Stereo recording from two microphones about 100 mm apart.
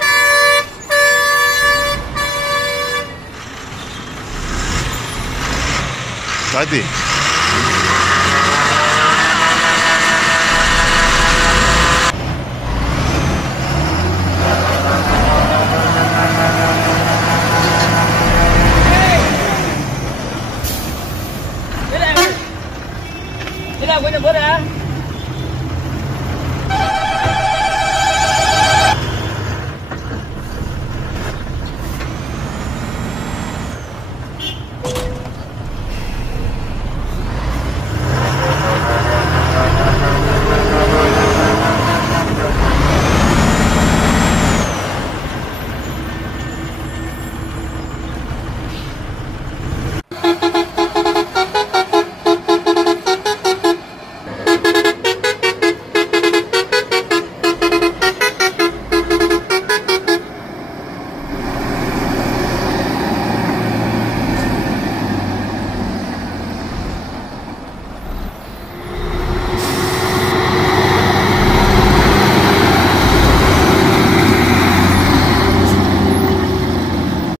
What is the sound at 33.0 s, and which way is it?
Vehicle, centre (ahead or behind).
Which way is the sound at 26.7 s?
Centre (ahead or behind).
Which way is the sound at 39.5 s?
15° right (ahead or behind).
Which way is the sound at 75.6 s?
35° right (ahead or behind).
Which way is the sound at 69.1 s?
Centre (ahead or behind).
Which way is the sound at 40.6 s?
5° right (ahead or behind).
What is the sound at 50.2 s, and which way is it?
Music, centre (ahead or behind).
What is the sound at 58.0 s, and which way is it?
Vehicle, centre (ahead or behind).